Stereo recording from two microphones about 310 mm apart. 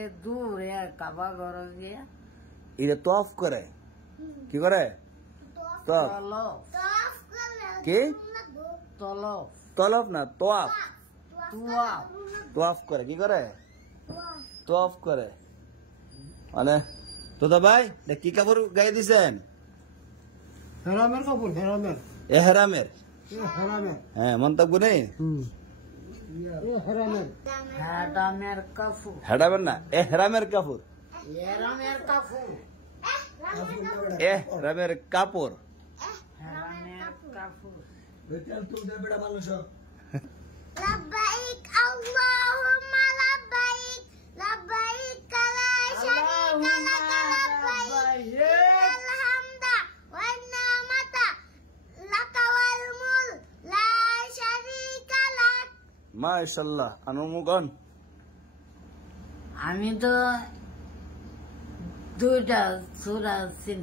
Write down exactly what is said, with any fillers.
दूर है काबा गरज गया इधर तौफ करे কি করে তলফ কি তলফ তলফ না তওয়াফ তওয়াফ তওয়াফ করে কি করে তওয়াফ করে মানে তোদা ভাই কি কাপড় গায়ে দিবেন ইহরামের কাপড় ইহরামের ইহরামের ইহরামের হ্যাঁ মন্তব্য নেই হুম ইহরামের হাদামের কাপড় হাদামের না ইহরামের কাপড় ইহরামের কাপড় ইহরামের কাপড় ইহরামের কাপড় বেটাল তো দে বড় মানুষ লব্বাইক আল্লাহুম্মা লব্বাইক লব্বাইক লা শারীকা লাক লব্বাইক আল হামদা ওয়ান নি'মাতা লাকা ওয়াল মুলক লা শারীকা লাক মাশাআল্লাহ অনুমোদন আমি তো দুইটা সূরা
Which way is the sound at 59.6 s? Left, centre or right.
Centre.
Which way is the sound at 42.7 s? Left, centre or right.
Centre.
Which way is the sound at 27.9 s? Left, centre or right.
Centre.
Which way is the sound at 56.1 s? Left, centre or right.
Centre.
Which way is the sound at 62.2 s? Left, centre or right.
Centre.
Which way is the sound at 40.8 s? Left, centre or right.
Centre.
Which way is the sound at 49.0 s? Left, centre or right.
Centre.